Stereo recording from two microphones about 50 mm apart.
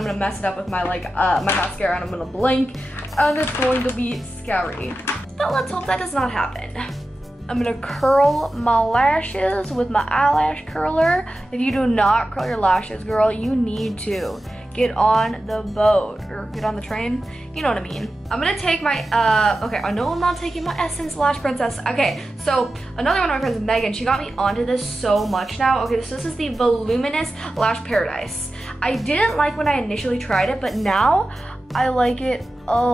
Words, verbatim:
I'm gonna mess it up with my like uh, my mascara and I'm gonna blink and it's going to be scary. But let's hope that does not happen. I'm gonna curl my lashes with my eyelash curler. If you do not curl your lashes, girl, you need to get on the boat or get on the train. You know what I mean. I'm gonna take my, uh, okay, I know I'm not taking my Essence Lash Princess. Okay, so another one of my friends, Megan, she got me onto this so much now. Okay, so this is the Voluminous Lash Paradise. I didn't like when I initially tried it, but now I like it a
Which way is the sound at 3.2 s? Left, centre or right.
Left.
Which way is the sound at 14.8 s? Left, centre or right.
Centre.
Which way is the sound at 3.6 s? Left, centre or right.
Left.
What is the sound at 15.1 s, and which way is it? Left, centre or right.
A woman's voice, centre.